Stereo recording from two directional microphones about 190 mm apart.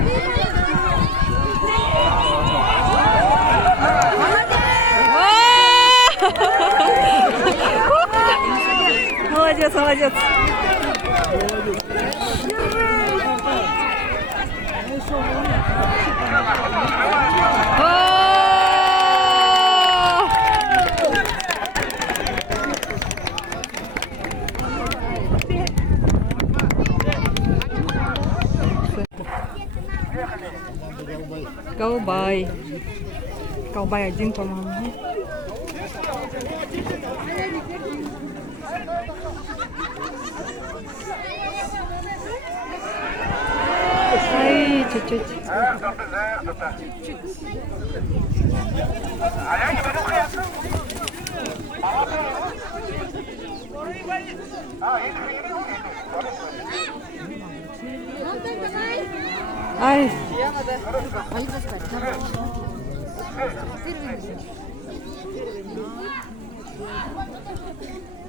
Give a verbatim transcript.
Молодец, молодец. Колбай. Колбай один, по-моему. Ай, чуть-чуть. Ай.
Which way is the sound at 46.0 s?
Centre (ahead or behind).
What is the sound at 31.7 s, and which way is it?
Speech, centre (ahead or behind).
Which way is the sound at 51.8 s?
25° right (ahead or behind).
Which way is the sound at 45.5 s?
15° right (ahead or behind).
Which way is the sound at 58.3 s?
55° right (ahead or behind).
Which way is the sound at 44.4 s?
Centre (ahead or behind).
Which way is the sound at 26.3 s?
35° right (ahead or behind).